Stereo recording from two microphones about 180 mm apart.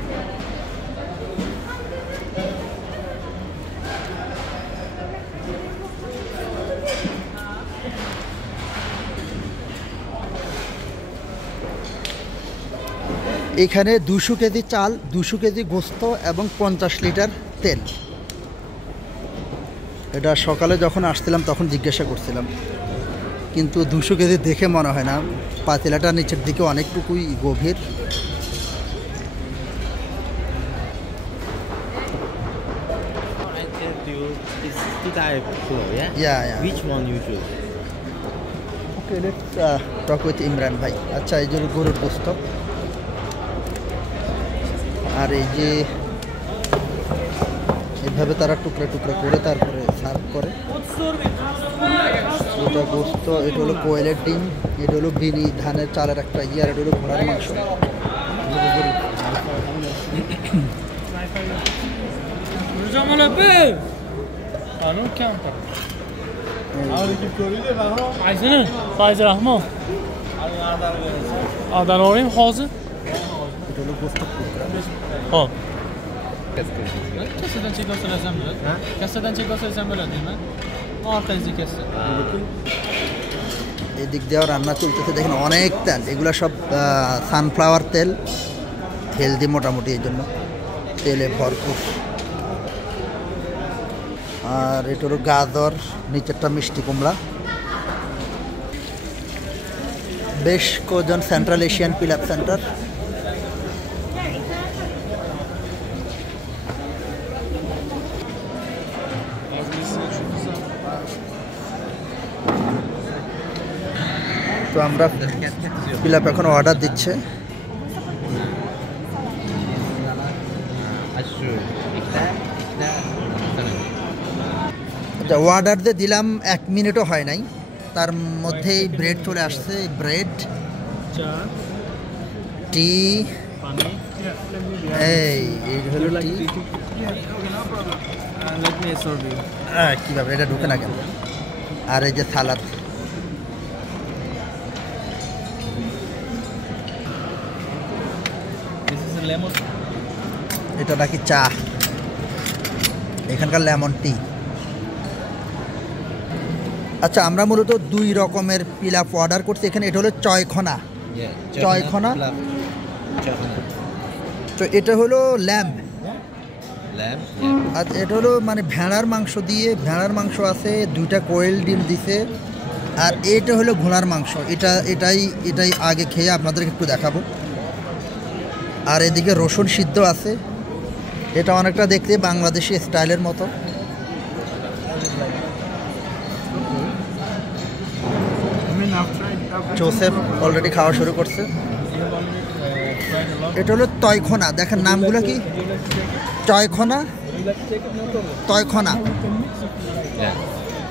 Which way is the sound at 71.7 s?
35° right (ahead or behind).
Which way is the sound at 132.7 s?
10° right (ahead or behind).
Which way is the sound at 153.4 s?
5° left (ahead or behind).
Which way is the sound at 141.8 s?
10° left (ahead or behind).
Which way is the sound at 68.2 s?
55° right (ahead or behind).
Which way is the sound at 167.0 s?
75° right (ahead or behind).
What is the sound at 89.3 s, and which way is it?
Speech, centre (ahead or behind).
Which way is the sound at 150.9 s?
10° left (ahead or behind).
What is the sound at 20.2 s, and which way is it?
Speech, 5° right (ahead or behind).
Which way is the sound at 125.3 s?
Centre (ahead or behind).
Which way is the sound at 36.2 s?
5° right (ahead or behind).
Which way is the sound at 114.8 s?
10° right (ahead or behind).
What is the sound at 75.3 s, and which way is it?
Speech, 30° right (ahead or behind).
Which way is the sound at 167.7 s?
Centre (ahead or behind).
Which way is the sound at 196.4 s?
10° right (ahead or behind).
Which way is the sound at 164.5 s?
5° right (ahead or behind).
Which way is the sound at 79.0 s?
35° left (ahead or behind).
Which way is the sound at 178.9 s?
Centre (ahead or behind).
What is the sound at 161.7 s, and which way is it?
A man's voice, 20° right (ahead or behind).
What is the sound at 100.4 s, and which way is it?
Speech, centre (ahead or behind).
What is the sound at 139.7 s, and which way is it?
A man's voice, 10° left (ahead or behind).